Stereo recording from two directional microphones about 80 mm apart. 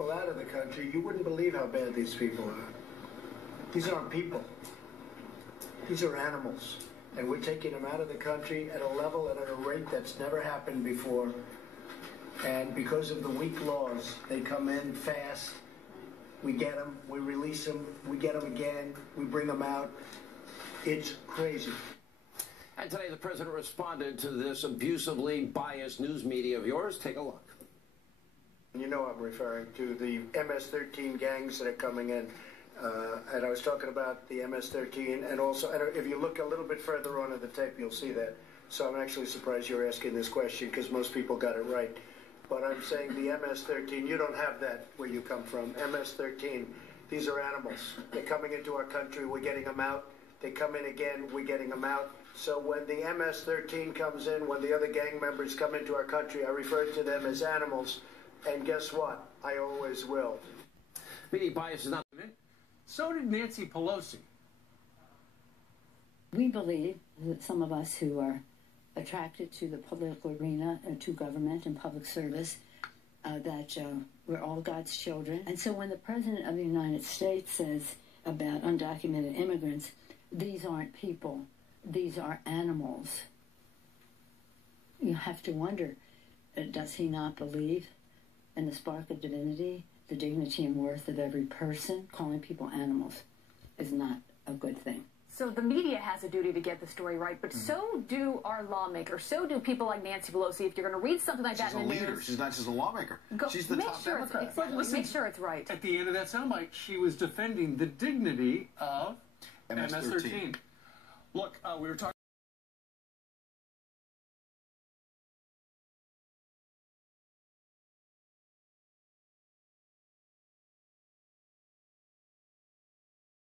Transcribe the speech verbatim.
out of the country, you wouldn't believe how bad these people are. These aren't people. These are animals. And we're taking them out of the country at a level and at a rate that's never happened before. And because of the weak laws, they come in fast. We get them, we release them, we get them again, we bring them out. It's crazy. And today the president responded to this abusively biased news media of yours. Take a look. You know I'm referring to the M S thirteen gangs that are coming in. Uh, and I was talking about the M S thirteen, and also, and if you look a little bit further on in the tape, you'll see that. So I'm actually surprised you're asking this question, because most people got it right. But I'm saying the M S thirteen, you don't have that where you come from. M S thirteen, these are animals. They're coming into our country, we're getting them out. They come in again, we're getting them out. So when the M S thirteen comes in, when the other gang members come into our country, I refer to them as animals. And guess what? I always will. Media bias is not... So did Nancy Pelosi. We believe that some of us who are attracted to the political arena and to government and public service, uh, that uh, we're all God's children. And so when the President of the United States says about undocumented immigrants, these aren't people, these are animals, you have to wonder, uh, does he not believe in the spark of divinity, the dignity and worth of every person? Calling people animals is not a good thing. So the media has a duty to get the story right, but mm-hmm. so do our lawmakers. So do people like Nancy Pelosi. If you're going to read something like She's that in the news... She's a leader. She's not just a lawmaker. Go, She's the top sure Democrat. It's, right. Listen, make sure it's right. At the end of that soundbite, she was defending the dignity of M S thirteen. Look, uh, we were talking...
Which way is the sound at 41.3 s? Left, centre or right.
Centre.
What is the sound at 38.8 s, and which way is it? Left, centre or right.
Speech, centre.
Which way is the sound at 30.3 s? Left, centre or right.
Centre.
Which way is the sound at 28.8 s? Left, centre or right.
Centre.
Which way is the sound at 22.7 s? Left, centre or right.
Centre.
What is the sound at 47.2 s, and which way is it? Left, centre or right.
Speech, centre.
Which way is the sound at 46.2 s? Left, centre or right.
Centre.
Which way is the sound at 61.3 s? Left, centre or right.
Centre.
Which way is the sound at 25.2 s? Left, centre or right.
Centre.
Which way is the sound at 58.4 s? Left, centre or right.
Centre.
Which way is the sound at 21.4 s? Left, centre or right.
Centre.